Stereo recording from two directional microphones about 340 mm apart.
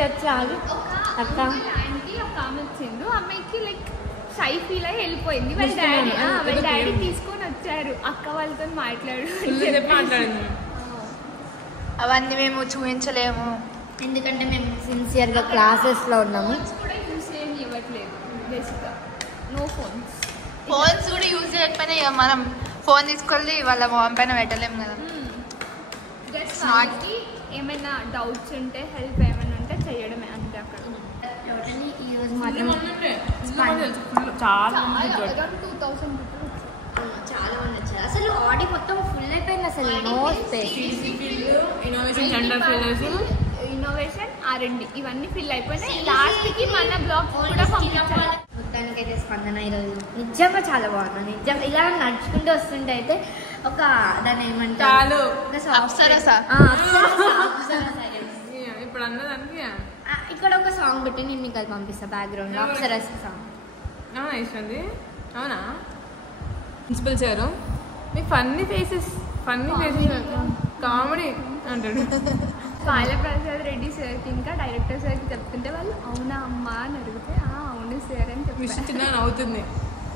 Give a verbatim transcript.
వచ్చాలి అక్క ఆంటీ ఒక ఆమె వచ్చిండు అమ్మాయికి లైక్ షై ఫీల్ అయ్యి వెళ్ళిపోయింది వాళ్ళ డాడీ వాళ్ళ డాడీ తీసుకొని వచ్చారు అక్క వాళ్ళతో మాట్లాడు మాట్లాడింది అవన్నీ మేము చూపించలేము ఎందుకంటే మేము సిన్సియర్గా క్లాసెస్లో ఉన్నాము కూడా యూజ్ చేయని ఇవ్వట్లేదు బేసిక్గా నో ఫోన్స్ ఫోన్స్ కూడా యూజ్ చేయకపోయినా ఇక మనం ఫోన్ తీసుకెళ్ళి వాళ్ళ మామ్ పైన పెట్టలేము కదా జస్ట్ నాట్కి ఏమైనా డౌట్స్ ఉంటే హెల్ప్ ఏమైనా ఉంటే చేయడమే అంతే అక్కడ టోటలీ ఈరోజు మాత్రం చాలా టూ థౌసండ్ చాలా మంది వచ్చారు అసలు ఆడి మొత్తం ఫుల్ అయిపోయింది అసలు no space innovation centre fill innovation are and D ఇవన్నీ ఫిల్ అయిపోయినాయి లాస్ట్కి మన బ్లాగ్ కూడా పంపించాలి మొత్తానికైతే స్పందన ఈరోజు నిజంగా చాలా బాగుంది నిజంగా ఇలా నడుచుకుంటూ వస్తుంటే అయితే ఒక దాన్ని ఏమంటారు ఇప్పుడు అన్నదానికి ఇక్కడ ఒక సాంగ్ పెట్టి నేను మీకు అది పంపిస్తా బ్యాక్గ్రౌండ్ అప్సరస సాంగ్ ఇస్తుంది అవునా ప్రిన్సిపల్ సార్ మీ funny faces funny faces comedy అంటాడు బాలప్రసాద్ రెడ్డి సార్కి ఇంకా డైరెక్టర్ సార్కి చెప్తుంటే వాళ్ళు అవునా అమ్మా అని అడిగితే అవును సార్ అని చెప్పి చిన్న అవుతుంది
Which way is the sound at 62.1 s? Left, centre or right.
Centre.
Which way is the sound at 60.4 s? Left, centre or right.
Left.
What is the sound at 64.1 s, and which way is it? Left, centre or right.
A woman's voice, centre.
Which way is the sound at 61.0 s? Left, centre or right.
Centre.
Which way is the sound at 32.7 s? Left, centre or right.
Right.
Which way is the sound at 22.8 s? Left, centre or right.
Centre.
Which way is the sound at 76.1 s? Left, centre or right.
Centre.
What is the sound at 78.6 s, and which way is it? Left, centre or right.
A woman's voice, left.